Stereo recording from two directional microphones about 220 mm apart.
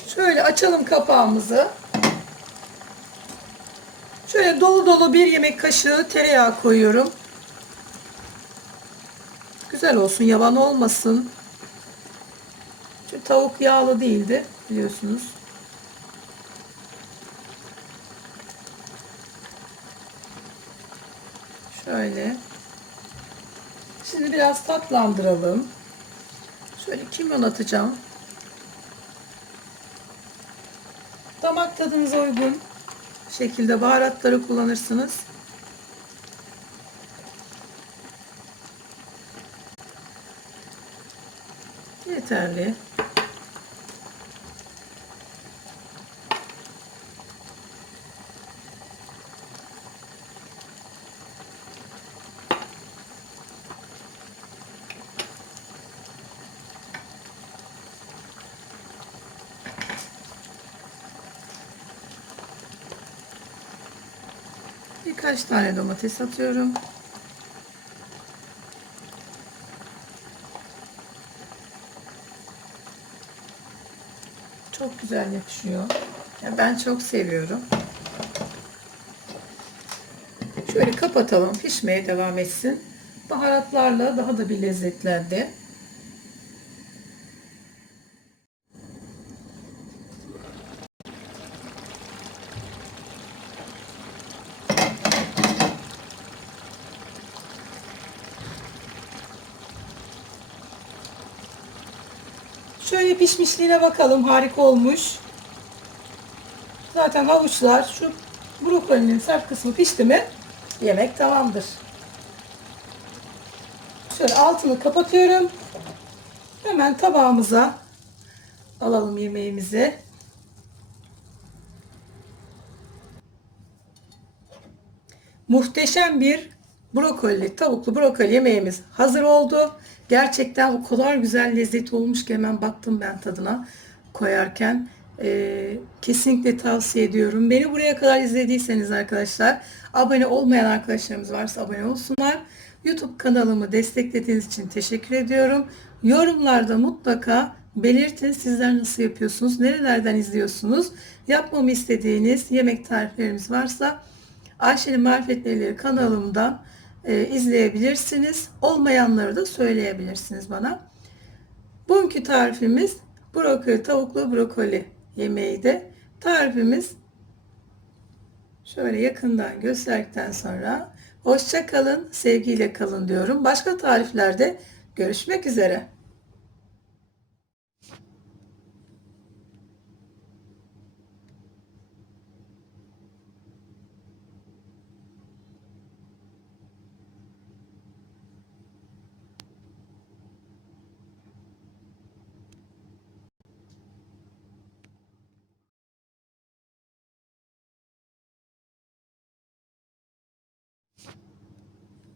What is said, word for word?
Şöyle açalım kapağımızı. Şöyle dolu dolu bir yemek kaşığı tereyağı koyuyorum. Güzel olsun, yavan olmasın. Çünkü tavuk yağlı değildi biliyorsunuz. Şöyle. Şimdi biraz tatlandıralım. Şöyle kimyon atacağım. Damak tadınıza uygun şekilde baharatları kullanırsınız. Yeterli. Birkaç tane domates atıyorum. Çok güzel yakışıyor. Yani ben çok seviyorum. Şöyle kapatalım. Pişmeye devam etsin. Baharatlarla daha da bir lezzetlendi. Şöyle pişmişliğine bakalım. Harika olmuş. Zaten havuçlar, şu brokolinin sert kısmı pişti mi yemek tamamdır. Şöyle altını kapatıyorum. Hemen tabağımıza alalım yemeğimizi. Muhteşem bir brokoli, tavuklu brokoli yemeğimiz hazır oldu. Gerçekten o kadar güzel lezzet olmuş ki hemen baktım ben tadına koyarken. Ee, kesinlikle tavsiye ediyorum. Beni buraya kadar izlediyseniz arkadaşlar, abone olmayan arkadaşlarımız varsa abone olsunlar. YouTube kanalımı desteklediğiniz için teşekkür ediyorum. Yorumlarda mutlaka belirtin, sizler nasıl yapıyorsunuz, nerelerden izliyorsunuz, yapmamı istediğiniz yemek tariflerimiz varsa Ayşe'nin Marifetleri kanalımdan e, izleyebilirsiniz. Olmayanları da söyleyebilirsiniz bana. Bugünkü tarifimiz brokoli, tavuklu brokoli yemeğiydi. Tarifimiz şöyle yakından gösterdikten sonra hoşça kalın, sevgiyle kalın diyorum. Başka tariflerde görüşmek üzere.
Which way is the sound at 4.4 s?
50° right (ahead or behind).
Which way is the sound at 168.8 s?
50° right (ahead or behind).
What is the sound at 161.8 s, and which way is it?
Speech, 55° right (ahead or behind).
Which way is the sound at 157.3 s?
50° right (ahead or behind).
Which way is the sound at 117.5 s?
45° right (ahead or behind).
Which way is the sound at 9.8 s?
50° right (ahead or behind).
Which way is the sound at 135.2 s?
50° right (ahead or behind).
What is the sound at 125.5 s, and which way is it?
Speech, 50° right (ahead or behind).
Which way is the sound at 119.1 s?
40° right (ahead or behind).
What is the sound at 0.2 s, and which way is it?
Speech, 50° right (ahead or behind).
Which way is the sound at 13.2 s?
45° right (ahead or behind).